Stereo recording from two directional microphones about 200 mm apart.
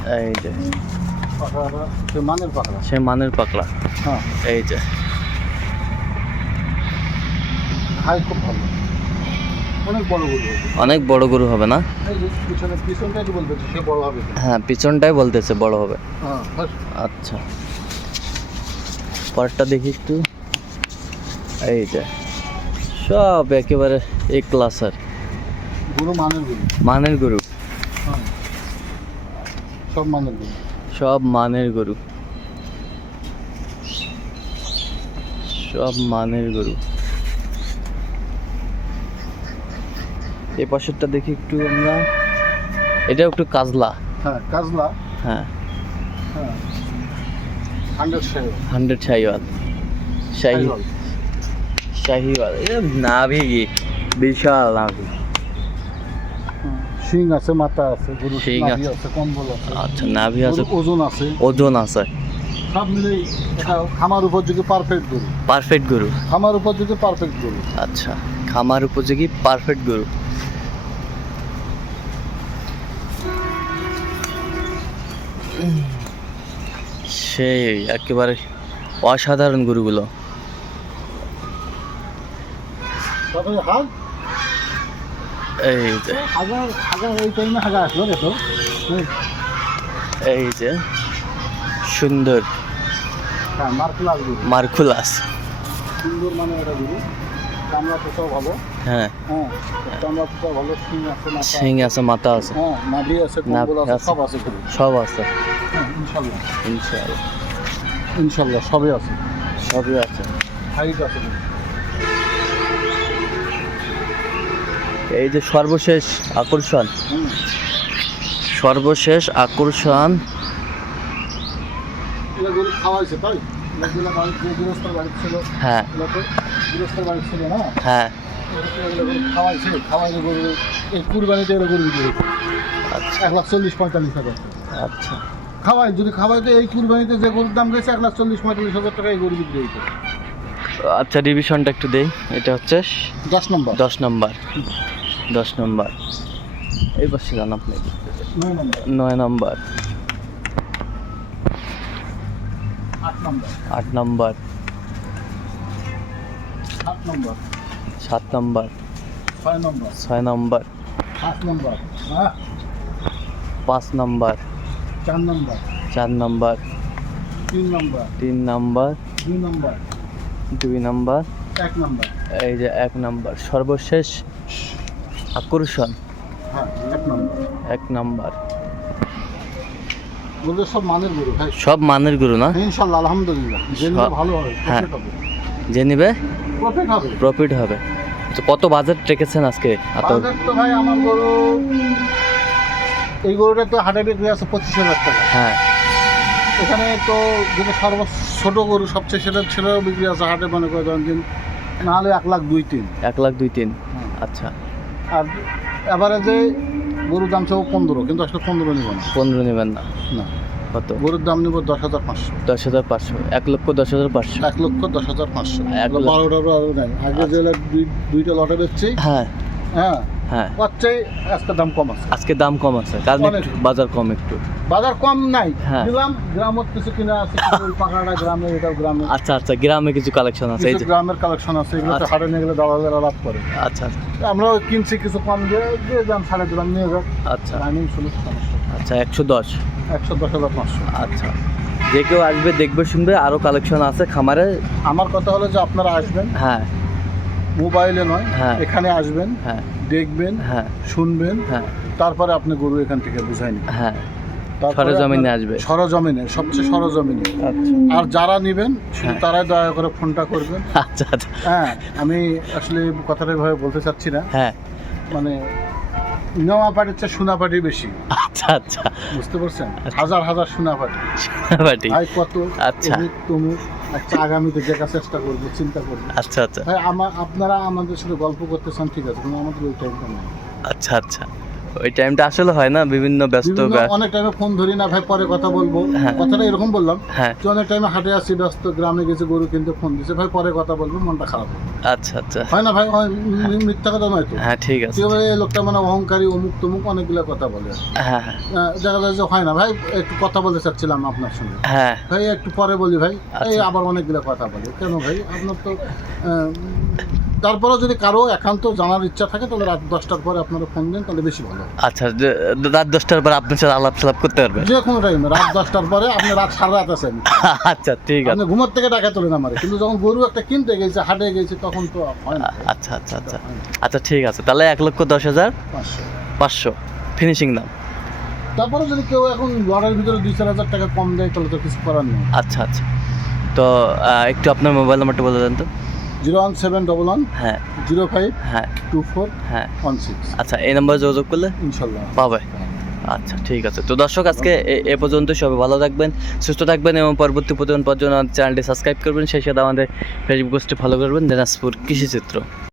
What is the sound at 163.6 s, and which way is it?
Speech, 5° left (ahead or behind).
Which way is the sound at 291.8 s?
5° left (ahead or behind).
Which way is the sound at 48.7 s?
Centre (ahead or behind).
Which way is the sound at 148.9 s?
5° left (ahead or behind).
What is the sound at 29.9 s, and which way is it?
Speech, 25° right (ahead or behind).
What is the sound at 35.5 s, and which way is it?
Speech, centre (ahead or behind).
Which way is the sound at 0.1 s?
5° left (ahead or behind).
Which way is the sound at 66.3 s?
25° left (ahead or behind).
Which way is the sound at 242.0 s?
10° left (ahead or behind).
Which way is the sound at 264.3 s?
Centre (ahead or behind).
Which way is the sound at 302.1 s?
30° left (ahead or behind).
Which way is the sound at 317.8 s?
10° left (ahead or behind).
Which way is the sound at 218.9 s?
5° right (ahead or behind).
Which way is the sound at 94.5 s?
Centre (ahead or behind).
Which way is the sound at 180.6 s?
25° left (ahead or behind).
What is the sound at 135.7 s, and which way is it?
A man's voice, 75° left (ahead or behind).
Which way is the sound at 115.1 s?
5° right (ahead or behind).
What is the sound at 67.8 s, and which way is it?
Speech, 5° left (ahead or behind).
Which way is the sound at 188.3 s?
Centre (ahead or behind).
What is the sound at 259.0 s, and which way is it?
A man's voice, 5° left (ahead or behind).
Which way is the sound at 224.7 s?
5° left (ahead or behind).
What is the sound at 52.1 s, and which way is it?
Speech, 5° right (ahead or behind).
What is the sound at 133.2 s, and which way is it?
Speech, 60° left (ahead or behind).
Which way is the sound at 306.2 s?
25° left (ahead or behind).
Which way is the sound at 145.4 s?
5° left (ahead or behind).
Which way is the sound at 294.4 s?
5° left (ahead or behind).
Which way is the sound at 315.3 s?
5° left (ahead or behind).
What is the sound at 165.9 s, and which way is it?
Speech, centre (ahead or behind).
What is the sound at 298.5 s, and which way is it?
Speech, 25° left (ahead or behind).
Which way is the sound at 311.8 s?
5° left (ahead or behind).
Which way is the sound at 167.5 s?
70° left (ahead or behind).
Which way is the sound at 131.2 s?
60° left (ahead or behind).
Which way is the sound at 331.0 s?
30° left (ahead or behind).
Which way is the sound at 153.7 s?
5° left (ahead or behind).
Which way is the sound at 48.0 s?
15° right (ahead or behind).